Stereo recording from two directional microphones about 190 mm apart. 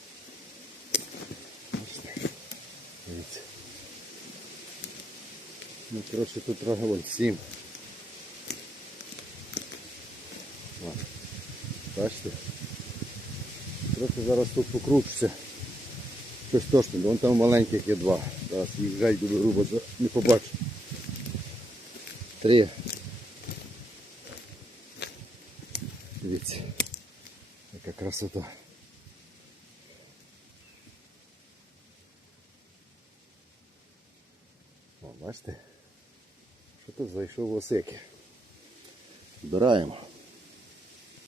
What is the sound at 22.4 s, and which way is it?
Speech, 30° right (ahead or behind).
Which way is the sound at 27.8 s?
15° right (ahead or behind).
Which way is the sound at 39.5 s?
25° right (ahead or behind).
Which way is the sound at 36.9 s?
10° right (ahead or behind).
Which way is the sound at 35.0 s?
15° right (ahead or behind).